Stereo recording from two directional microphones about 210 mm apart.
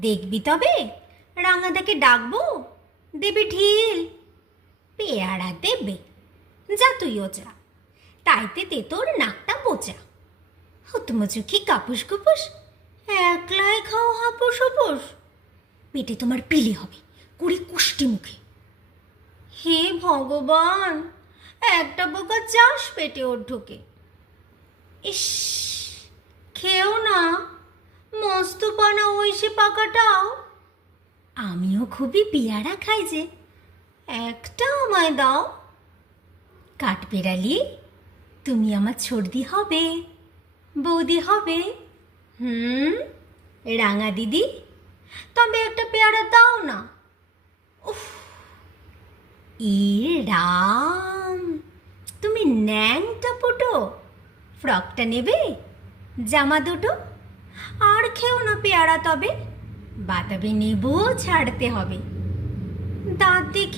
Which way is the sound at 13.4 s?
5° left (ahead or behind).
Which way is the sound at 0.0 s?
Centre (ahead or behind).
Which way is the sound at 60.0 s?
Centre (ahead or behind).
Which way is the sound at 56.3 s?
Centre (ahead or behind).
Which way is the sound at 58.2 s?
55° right (ahead or behind).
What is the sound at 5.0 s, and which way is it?
A woman's voice, centre (ahead or behind).